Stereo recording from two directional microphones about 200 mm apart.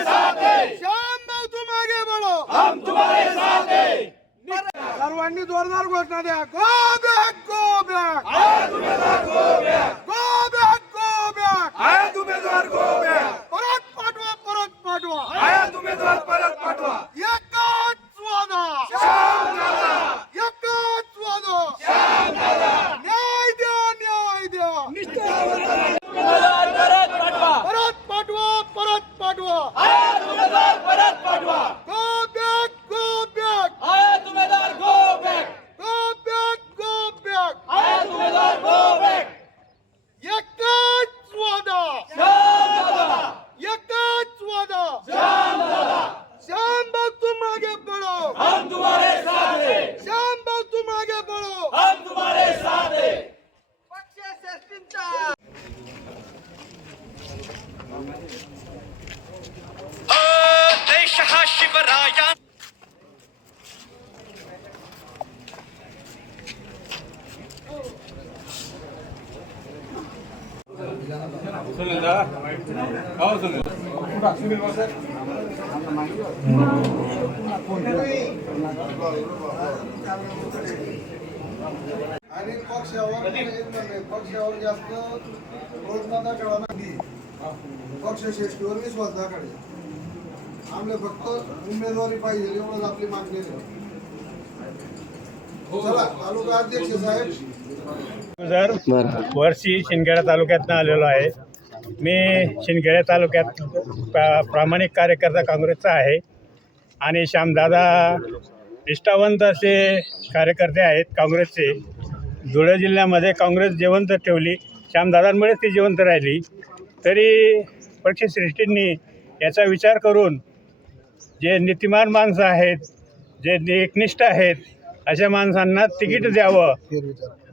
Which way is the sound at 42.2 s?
15° left (ahead or behind).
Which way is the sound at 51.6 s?
15° left (ahead or behind).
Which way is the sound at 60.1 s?
50° left (ahead or behind).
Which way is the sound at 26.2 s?
10° left (ahead or behind).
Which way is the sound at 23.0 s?
40° right (ahead or behind).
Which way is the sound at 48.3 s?
15° left (ahead or behind).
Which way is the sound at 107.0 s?
Centre (ahead or behind).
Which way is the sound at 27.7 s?
10° right (ahead or behind).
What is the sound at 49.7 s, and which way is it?
Crowd, 15° right (ahead or behind).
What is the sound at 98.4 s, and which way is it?
A man's voice, centre (ahead or behind).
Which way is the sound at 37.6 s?
15° left (ahead or behind).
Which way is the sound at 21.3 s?
30° right (ahead or behind).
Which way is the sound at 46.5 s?
10° right (ahead or behind).